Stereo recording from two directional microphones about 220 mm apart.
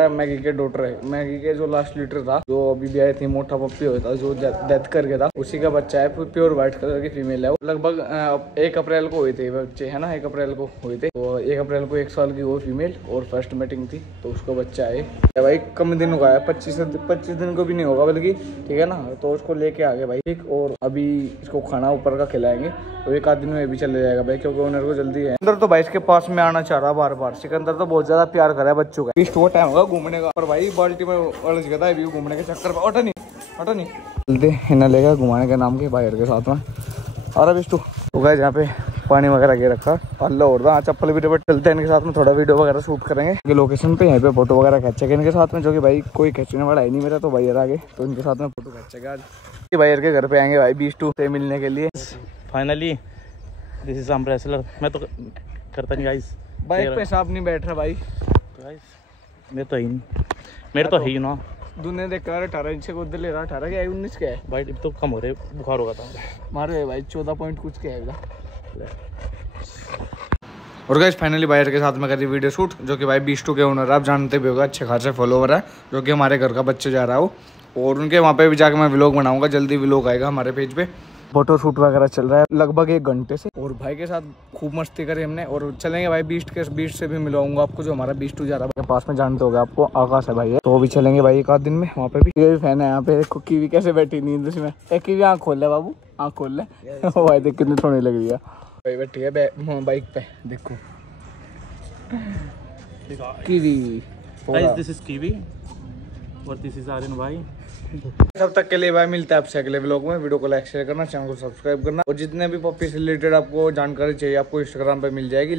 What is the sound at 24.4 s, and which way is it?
Speech, 65° right (ahead or behind).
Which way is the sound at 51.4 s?
15° right (ahead or behind).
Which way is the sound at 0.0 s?
Centre (ahead or behind).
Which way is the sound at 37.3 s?
15° right (ahead or behind).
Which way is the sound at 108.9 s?
65° right (ahead or behind).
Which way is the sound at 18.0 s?
90° right.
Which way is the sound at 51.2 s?
Centre (ahead or behind).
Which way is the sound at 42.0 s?
25° right (ahead or behind).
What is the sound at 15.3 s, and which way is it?
A man's voice, 70° right (ahead or behind).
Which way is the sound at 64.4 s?
20° left (ahead or behind).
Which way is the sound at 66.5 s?
5° right (ahead or behind).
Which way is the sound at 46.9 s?
Centre (ahead or behind).